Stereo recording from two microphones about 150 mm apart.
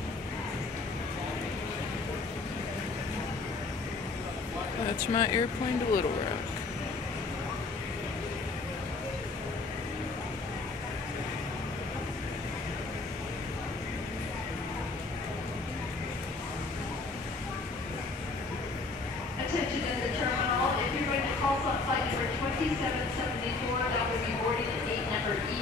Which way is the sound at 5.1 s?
25° left (ahead or behind).